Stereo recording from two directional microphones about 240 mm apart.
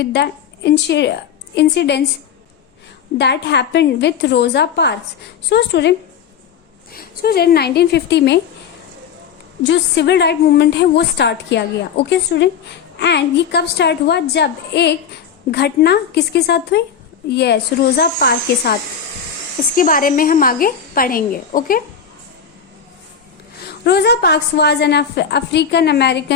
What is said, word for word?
with the incidents that happened with Rosa Parks. So student, so then nineteen fifty में जो civil right movement है वो start किया गया. ओके स्टूडेंट, एंड ये कब स्टार्ट हुआ? जब एक घटना किसके साथ हुई? यस, रोजा पार्क के साथ. इसके बारे में हम आगे पढ़ेंगे. ओके, रोजा parks was an African American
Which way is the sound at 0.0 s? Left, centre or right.
Left.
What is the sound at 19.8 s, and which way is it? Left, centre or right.
A woman's voice, left.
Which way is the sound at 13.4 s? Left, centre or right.
Left.